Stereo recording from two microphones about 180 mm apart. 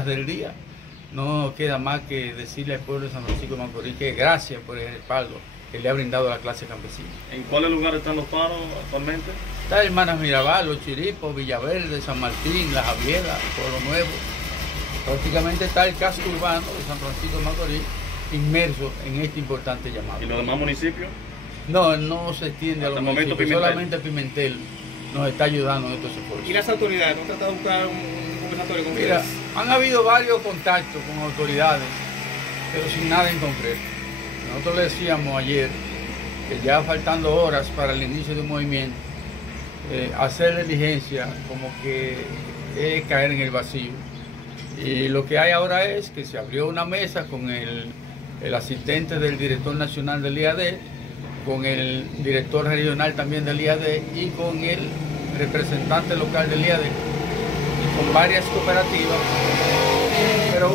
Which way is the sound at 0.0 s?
15° right (ahead or behind).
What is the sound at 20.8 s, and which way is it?
Speech, 90° right.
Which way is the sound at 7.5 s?
90° right.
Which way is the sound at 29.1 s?
15° right (ahead or behind).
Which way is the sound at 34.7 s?
15° right (ahead or behind).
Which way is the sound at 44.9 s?
15° right (ahead or behind).